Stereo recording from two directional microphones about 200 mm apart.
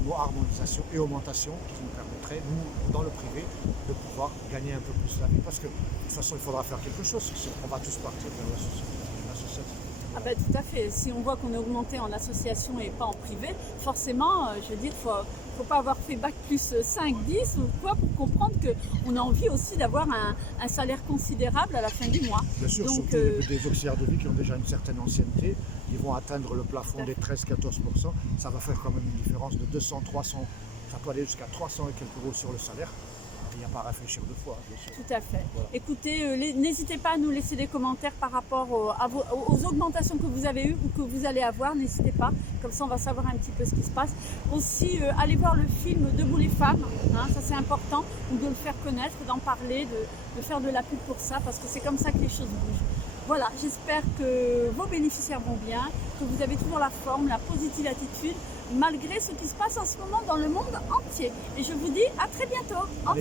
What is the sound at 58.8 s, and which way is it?
Speech, 10° left (ahead or behind).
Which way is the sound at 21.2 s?
10° left (ahead or behind).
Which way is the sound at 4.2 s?
5° right (ahead or behind).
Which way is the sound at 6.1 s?
5° right (ahead or behind).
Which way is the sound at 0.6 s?
10° right (ahead or behind).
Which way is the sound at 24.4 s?
10° right (ahead or behind).